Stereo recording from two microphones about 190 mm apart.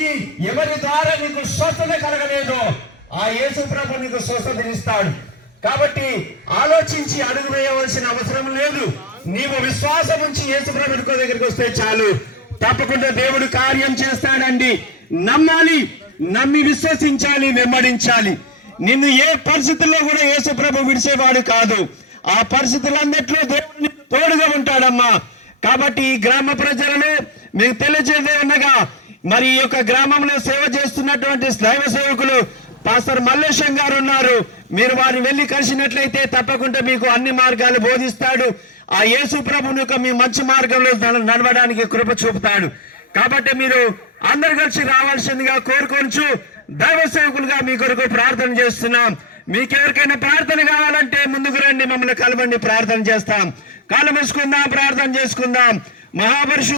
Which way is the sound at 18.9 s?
35° left (ahead or behind).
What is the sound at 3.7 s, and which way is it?
A man's voice, 45° left (ahead or behind).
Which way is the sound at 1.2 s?
35° left (ahead or behind).